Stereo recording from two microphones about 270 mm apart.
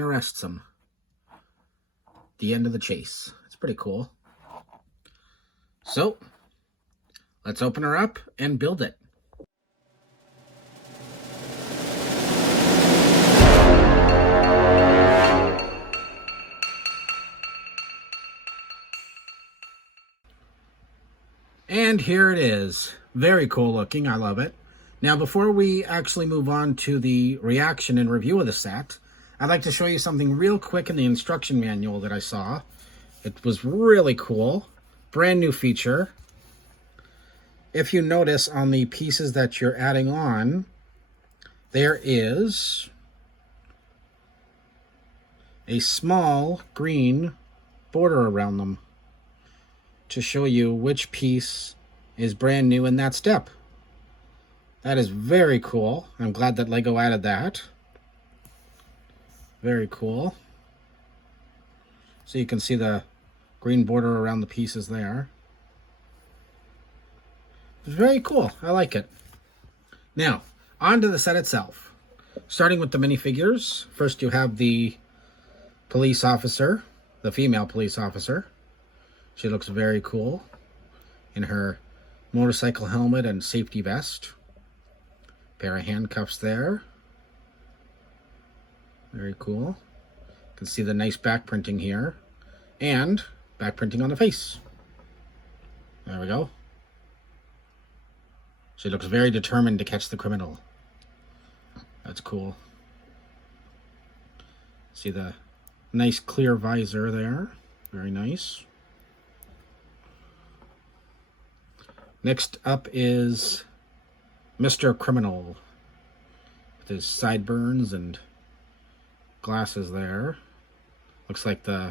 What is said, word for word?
arrests him. The end of the chase. It's pretty cool. So, let's open her up and build it. And here it is. Very cool looking. I love it. Now, before we actually move on to the reaction and review of the set, I'd like to show you something real quick in the instruction manual that I saw. It was really cool. Brand new feature. If you notice on the pieces that you're adding on, there is a small green border around them to show you which piece is brand new in that step. That is very cool. I'm glad that LEGO added that. Very cool. So you can see the green border around the pieces there. It's very cool. I like it. Now, on to the set itself. Starting with the minifigures. First you have the police officer, the female police officer. She looks very cool in her motorcycle helmet and safety vest. Pair of handcuffs there. Very cool. You can see the nice back printing here. And back printing on the face. There we go. She looks very determined to catch the criminal. That's cool. See the nice clear visor there. Very nice. Next up is Mister Criminal. With his sideburns and glasses there. Looks like the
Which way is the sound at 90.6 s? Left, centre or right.
Centre.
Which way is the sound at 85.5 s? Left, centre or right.
Centre.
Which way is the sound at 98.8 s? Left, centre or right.
Centre.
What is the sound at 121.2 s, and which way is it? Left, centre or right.
Speech, centre.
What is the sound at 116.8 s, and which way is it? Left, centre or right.
Speech, centre.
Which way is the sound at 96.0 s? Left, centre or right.
Centre.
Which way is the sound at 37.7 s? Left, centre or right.
Centre.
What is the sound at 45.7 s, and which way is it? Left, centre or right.
Speech, centre.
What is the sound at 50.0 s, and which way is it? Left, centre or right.
Speech, centre.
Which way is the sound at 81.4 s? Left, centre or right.
Centre.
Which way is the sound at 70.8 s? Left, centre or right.
Centre.